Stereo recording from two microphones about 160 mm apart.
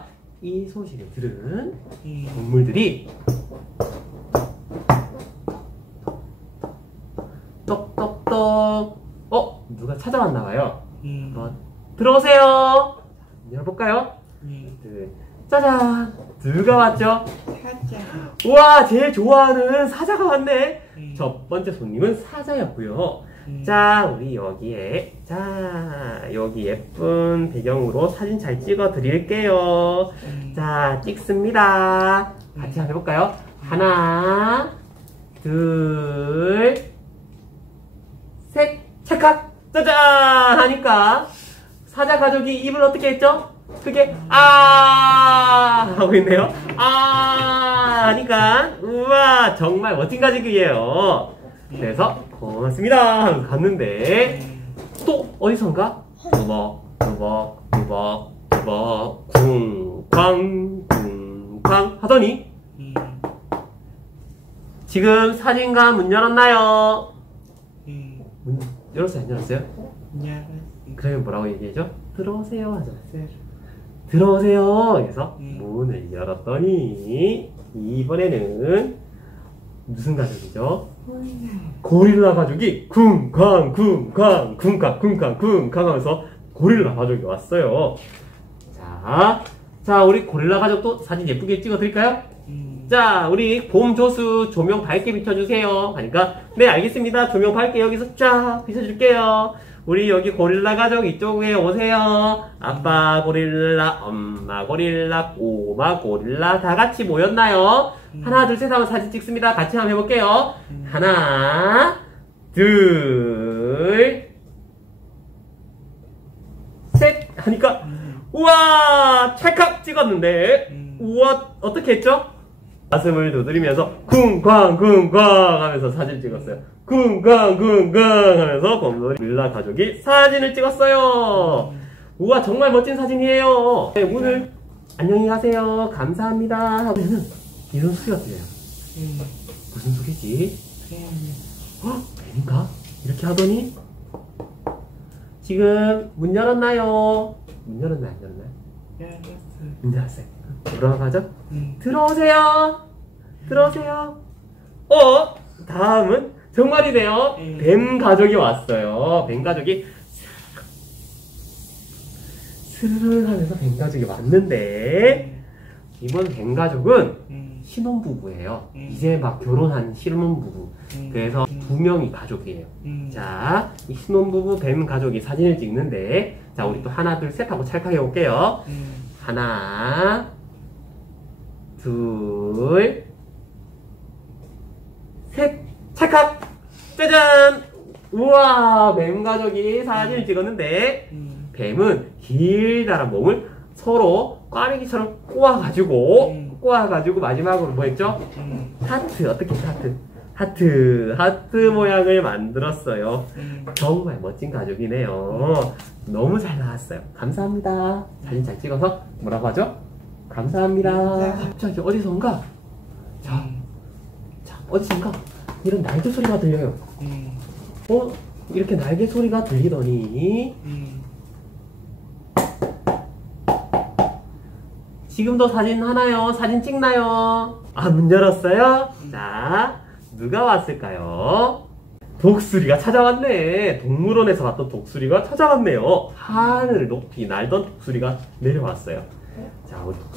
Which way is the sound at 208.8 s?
20° left (ahead or behind).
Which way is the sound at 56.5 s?
10° left (ahead or behind).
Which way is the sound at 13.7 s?
10° left (ahead or behind).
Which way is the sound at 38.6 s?
10° left (ahead or behind).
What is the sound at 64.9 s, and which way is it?
Speech, 10° left (ahead or behind).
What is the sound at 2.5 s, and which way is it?
Speech, 5° left (ahead or behind).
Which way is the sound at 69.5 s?
10° left (ahead or behind).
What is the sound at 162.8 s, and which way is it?
Speech, 10° left (ahead or behind).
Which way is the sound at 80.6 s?
15° left (ahead or behind).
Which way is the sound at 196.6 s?
10° left (ahead or behind).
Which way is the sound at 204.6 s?
10° left (ahead or behind).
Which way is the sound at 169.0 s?
15° left (ahead or behind).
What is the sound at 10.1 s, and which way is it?
Speech, 10° left (ahead or behind).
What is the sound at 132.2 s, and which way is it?
Speech, 10° left (ahead or behind).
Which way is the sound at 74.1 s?
10° left (ahead or behind).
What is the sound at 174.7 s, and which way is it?
Speech, 5° left (ahead or behind).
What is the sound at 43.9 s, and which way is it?
Speech, 10° left (ahead or behind).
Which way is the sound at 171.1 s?
10° left (ahead or behind).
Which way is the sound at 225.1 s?
10° left (ahead or behind).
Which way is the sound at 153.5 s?
10° left (ahead or behind).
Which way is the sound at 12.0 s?
10° left (ahead or behind).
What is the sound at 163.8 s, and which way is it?
Speech, 25° left (ahead or behind).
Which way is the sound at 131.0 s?
15° left (ahead or behind).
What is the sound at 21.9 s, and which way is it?
Speech, 15° left (ahead or behind).